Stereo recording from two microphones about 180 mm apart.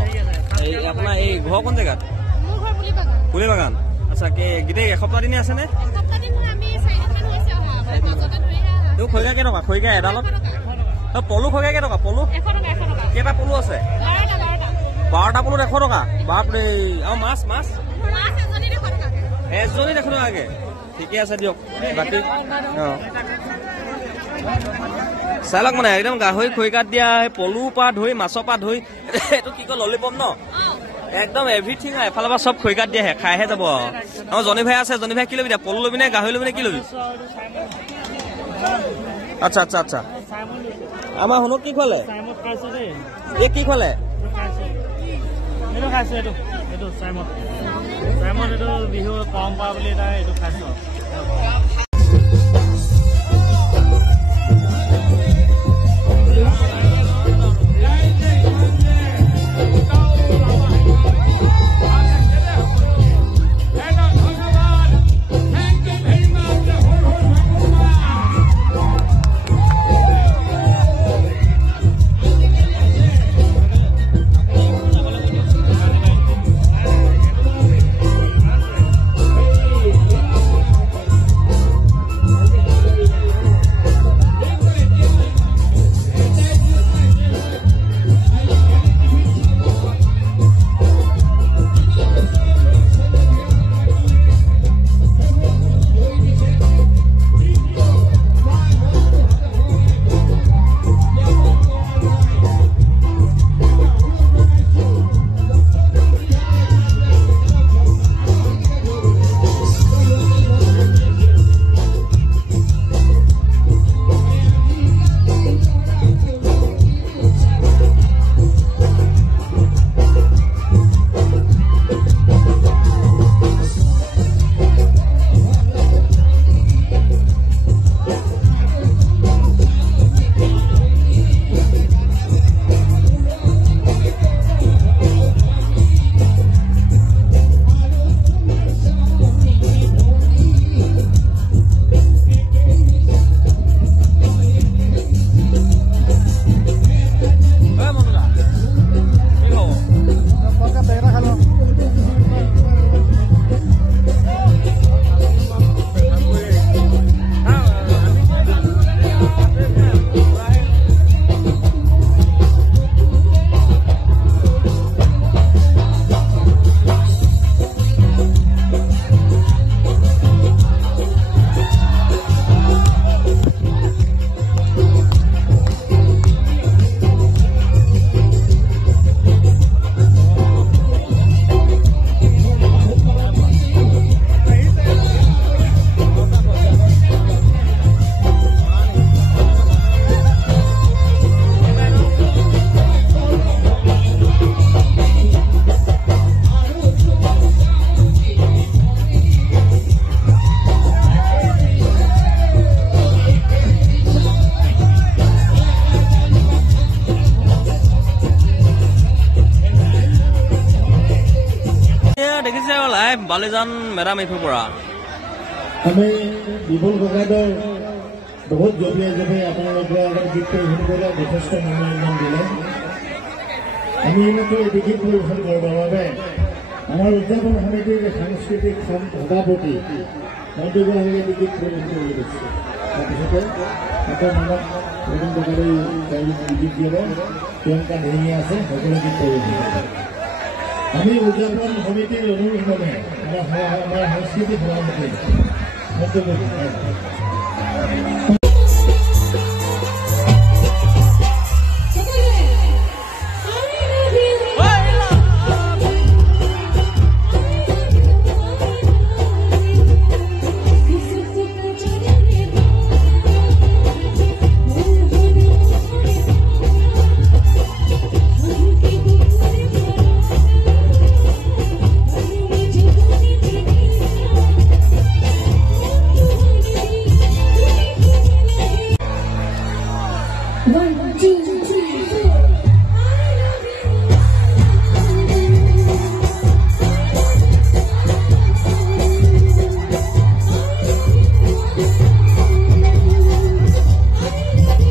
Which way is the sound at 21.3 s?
35° right (ahead or behind).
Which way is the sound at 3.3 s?
45° right (ahead or behind).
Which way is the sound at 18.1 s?
70° right (ahead or behind).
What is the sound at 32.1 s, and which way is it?
A man's voice, 5° right (ahead or behind).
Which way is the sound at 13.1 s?
Centre (ahead or behind).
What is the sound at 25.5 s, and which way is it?
Speech, centre (ahead or behind).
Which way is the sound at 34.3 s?
Centre (ahead or behind).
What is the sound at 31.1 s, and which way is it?
Speech, 15° left (ahead or behind).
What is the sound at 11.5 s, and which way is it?
Speech, 10° right (ahead or behind).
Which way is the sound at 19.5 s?
60° right (ahead or behind).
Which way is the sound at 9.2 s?
25° right (ahead or behind).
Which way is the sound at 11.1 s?
20° right (ahead or behind).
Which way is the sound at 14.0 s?
40° right (ahead or behind).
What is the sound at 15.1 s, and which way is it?
A man's voice, 20° right (ahead or behind).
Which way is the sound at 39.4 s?
25° right (ahead or behind).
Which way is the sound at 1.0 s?
35° right (ahead or behind).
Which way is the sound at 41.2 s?
30° right (ahead or behind).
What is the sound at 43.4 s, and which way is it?
Speech, 30° right (ahead or behind).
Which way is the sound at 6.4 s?
40° right (ahead or behind).